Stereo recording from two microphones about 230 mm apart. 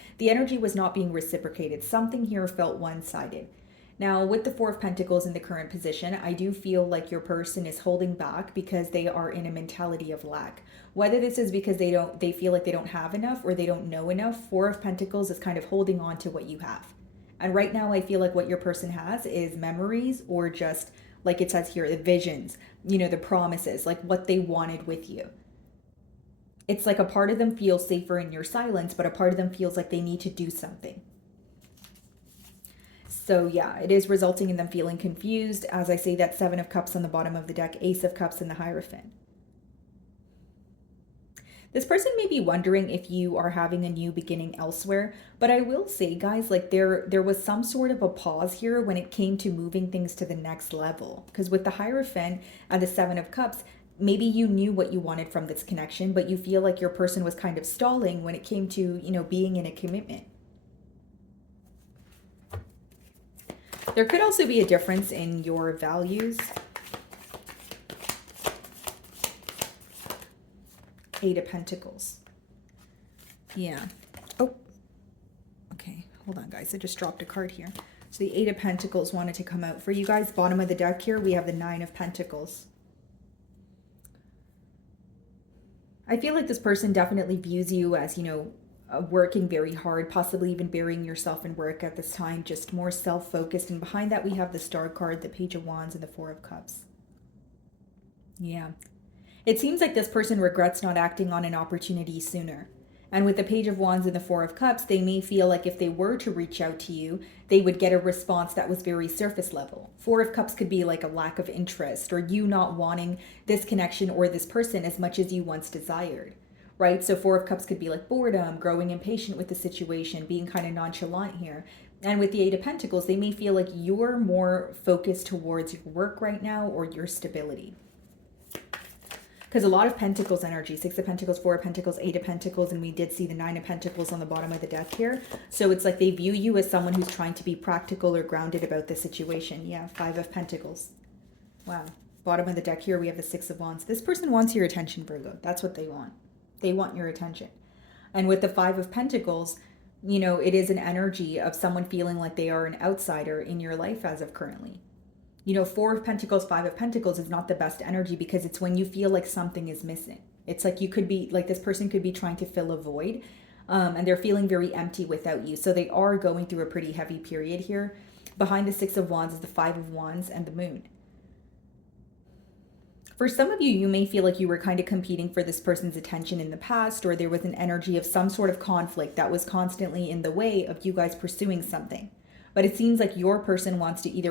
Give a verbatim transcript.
The energy was not being reciprocated. Something here felt one-sided. Now, with the Four of Pentacles in the current position, I do feel like your person is holding back because they are in a mentality of lack. Whether this is because they don't, they feel like they don't have enough or they don't know enough, Four of Pentacles is kind of holding on to what you have. And right now, I feel like what your person has is memories, or just, like it says here, the visions, you know, the promises, like what they wanted with you. It's like a part of them feels safer in your silence, but a part of them feels like they need to do something. So yeah, it is resulting in them feeling confused. As I say, that Seven of Cups on the bottom of the deck, Ace of Cups and the Hierophant. This person may be wondering if you are having a new beginning elsewhere, but I will say, guys, like there, there was some sort of a pause here when it came to moving things to the next level. Because with the Hierophant and the Seven of Cups, maybe you knew what you wanted from this connection, but you feel like your person was kind of stalling when it came to, you know, being in a commitment. There could also be a difference in your values. Eight of Pentacles. Yeah. Oh, okay. Hold on, guys. I just dropped a card here. So the Eight of Pentacles wanted to come out for you guys. Bottom of the deck here, we have the Nine of Pentacles. I feel like this person definitely views you as, you know, uh, working very hard, possibly even burying yourself in work at this time, just more self-focused. And behind that, we have the Star card, the Page of Wands, and the Four of Cups. Yeah. It seems like this person regrets not acting on an opportunity sooner. And with the Page of Wands and the Four of Cups, they may feel like if they were to reach out to you, they would get a response that was very surface level. Four of Cups could be like a lack of interest, or you not wanting this connection or this person as much as you once desired, right? So Four of Cups could be like boredom, growing impatient with the situation, being kind of nonchalant here. And with the Eight of Pentacles, they may feel like you're more focused towards your work right now or your stability. Because a lot of Pentacles energy, Six of Pentacles, Four of Pentacles, Eight of Pentacles, and we did see the Nine of Pentacles on the bottom of the deck here. So it's like they view you as someone who's trying to be practical or grounded about the situation. Yeah, Five of Pentacles. Wow. Bottom of the deck here, we have the Six of Wands. This person wants your attention, Virgo. That's what they want. They want your attention. And with the Five of Pentacles, you know, it is an energy of someone feeling like they are an outsider in your life as of currently. You know, Four of Pentacles, Five of Pentacles is not the best energy because it's when you feel like something is missing. It's like you could be, like this person could be trying to fill a void um, and they're feeling very empty without you. So they are going through a pretty heavy period here. Behind the Six of Wands is the Five of Wands and the Moon. For some of you, you may feel like you were kind of competing for this person's attention in the past, or there was an energy of some sort of conflict that was constantly in the way of you guys pursuing something. But it seems like your person wants to either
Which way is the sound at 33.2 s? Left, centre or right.
Left.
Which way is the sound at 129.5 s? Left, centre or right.
Left.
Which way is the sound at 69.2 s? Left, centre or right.
Left.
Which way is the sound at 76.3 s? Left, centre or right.
Left.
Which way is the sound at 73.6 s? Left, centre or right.
Left.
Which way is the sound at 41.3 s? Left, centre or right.
Left.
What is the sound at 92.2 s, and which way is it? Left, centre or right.
Speech, left.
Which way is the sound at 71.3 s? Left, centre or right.
Left.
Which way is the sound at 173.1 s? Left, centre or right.
Left.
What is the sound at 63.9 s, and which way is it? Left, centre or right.
Speech, left.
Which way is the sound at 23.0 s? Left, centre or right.
Left.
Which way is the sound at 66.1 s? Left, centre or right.
Left.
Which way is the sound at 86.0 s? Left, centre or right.
Left.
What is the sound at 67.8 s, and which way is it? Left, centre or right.
Shuffling cards, left.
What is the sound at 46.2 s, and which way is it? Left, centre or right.
Speech, left.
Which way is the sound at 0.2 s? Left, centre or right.
Left.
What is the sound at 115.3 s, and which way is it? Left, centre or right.
Speech, left.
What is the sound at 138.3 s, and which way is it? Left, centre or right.
Speech, left.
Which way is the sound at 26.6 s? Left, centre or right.
Left.